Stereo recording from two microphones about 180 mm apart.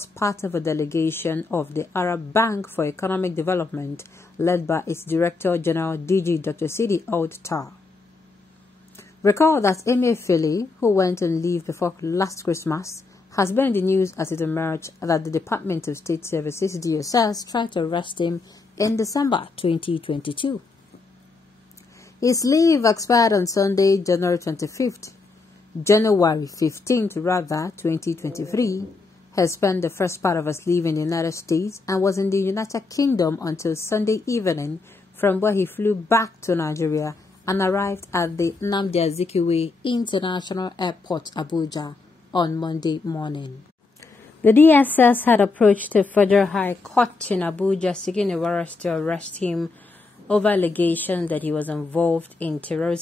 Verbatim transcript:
part of a delegation of the Arab Bank for Economic Development led by its Director General D G Doctor Sidi Ould Tah. Recall that Emefiele, who went on leave before last Christmas, has been in the news as it emerged that the Department of State Services D S S tried to arrest him in December twenty twenty-two. His leave expired on Sunday, January twenty-fifth. January fifteenth, rather, twenty twenty-three, he spent the first part of his leave in the United States and was in the United Kingdom until Sunday evening, from where he flew back to Nigeria and arrived at the Nnamdi Azikiwe International Airport, Abuja, on Monday morning. The D S S had approached the Federal High Court in Abuja seeking a warrant to arrest him over allegations that he was involved in terrorism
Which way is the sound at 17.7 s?
25° left (ahead or behind).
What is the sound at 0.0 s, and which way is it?
A woman's voice, 15° left (ahead or behind).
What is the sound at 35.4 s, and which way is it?
Speech, 15° left (ahead or behind).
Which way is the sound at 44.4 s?
10° left (ahead or behind).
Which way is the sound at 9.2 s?
15° left (ahead or behind).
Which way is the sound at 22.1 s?
20° left (ahead or behind).